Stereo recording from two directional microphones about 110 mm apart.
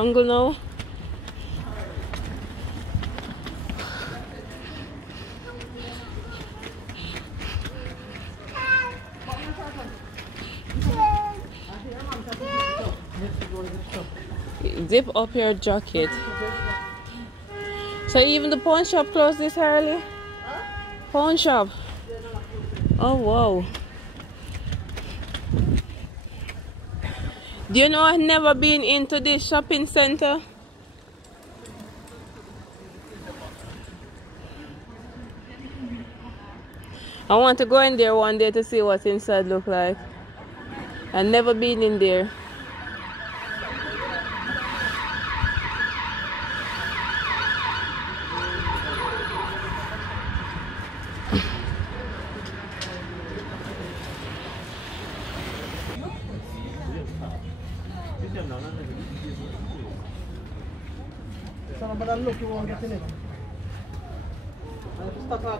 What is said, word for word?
Angle now. Zip up your jacket. So even the pawn shop closed this early? Pawn shop. Oh wow. Do you know I've never been into this shopping center? I want to go in there one day to see what inside look like. I've never been in there. Sana ba look you won't get in it.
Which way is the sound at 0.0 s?
55° left (ahead or behind).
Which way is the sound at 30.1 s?
65° left (ahead or behind).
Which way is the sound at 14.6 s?
35° left (ahead or behind).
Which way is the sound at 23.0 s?
70° left (ahead or behind).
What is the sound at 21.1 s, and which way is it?
Speech, 40° left (ahead or behind).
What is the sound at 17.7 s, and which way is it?
Music, 55° left (ahead or behind).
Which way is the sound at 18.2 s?
50° left (ahead or behind).